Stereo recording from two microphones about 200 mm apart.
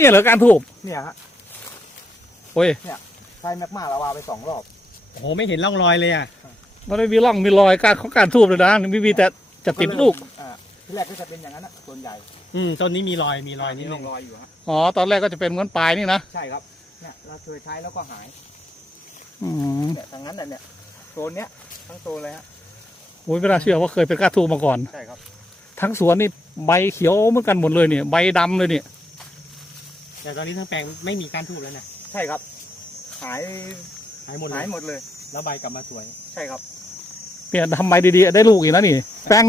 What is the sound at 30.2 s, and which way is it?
Speech, 70° left (ahead or behind).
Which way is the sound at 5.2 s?
70° left (ahead or behind).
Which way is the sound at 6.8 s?
5° left (ahead or behind).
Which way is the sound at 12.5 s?
70° left (ahead or behind).